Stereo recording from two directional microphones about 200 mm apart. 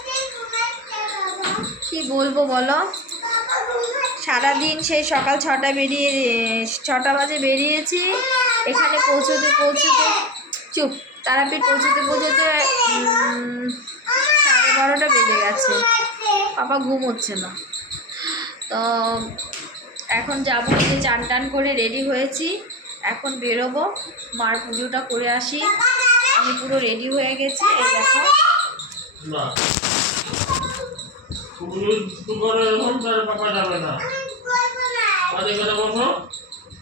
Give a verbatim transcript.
কি বলবো বলো, সারাদিন সেই সকাল ছটা বেরিয়ে ছটা বাজে বেরিয়েছি, এখানে পৌঁছতে পৌঁছতে চুপ তারাপীঠ পৌঁছতে পৌঁছতে সাড়ে বারোটা বেজে গেছে। পাপা ঘুম হচ্ছে না, তো এখন যাবো, যে চান টান করে রেডি হয়েছি, এখন বেরোবো, মার পুজোটা করে আসি। আমি পুরো রেডি হয়ে গেছি, এই দেখো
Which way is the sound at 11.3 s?
15° right (ahead or behind).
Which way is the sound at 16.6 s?
20° right (ahead or behind).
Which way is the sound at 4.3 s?
5° right (ahead or behind).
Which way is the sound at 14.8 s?
15° right (ahead or behind).